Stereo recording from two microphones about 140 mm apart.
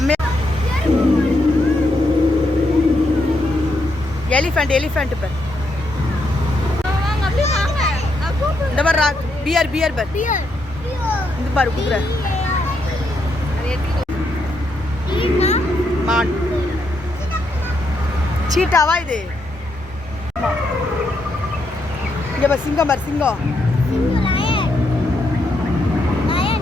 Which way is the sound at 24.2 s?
40° left (ahead or behind).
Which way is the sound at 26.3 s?
40° left (ahead or behind).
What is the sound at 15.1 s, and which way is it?
Children playing, 45° left (ahead or behind).